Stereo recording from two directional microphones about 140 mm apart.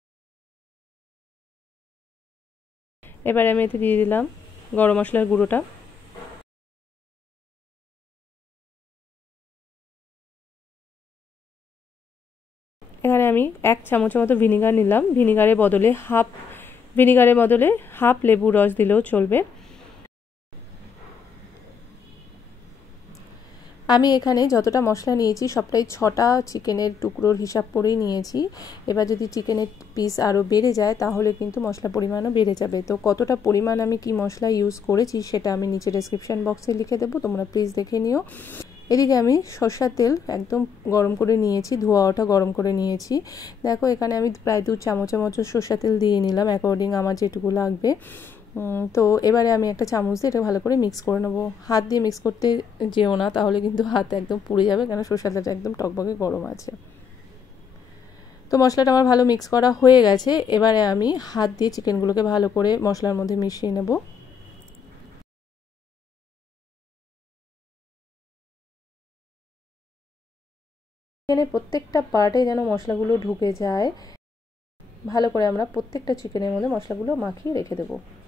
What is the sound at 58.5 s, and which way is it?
A woman's voice, 25° left (ahead or behind).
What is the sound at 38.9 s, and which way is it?
A woman's voice, 25° left (ahead or behind).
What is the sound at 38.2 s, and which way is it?
Speech, 15° left (ahead or behind).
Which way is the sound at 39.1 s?
25° left (ahead or behind).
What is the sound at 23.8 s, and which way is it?
A woman's voice, 30° left (ahead or behind).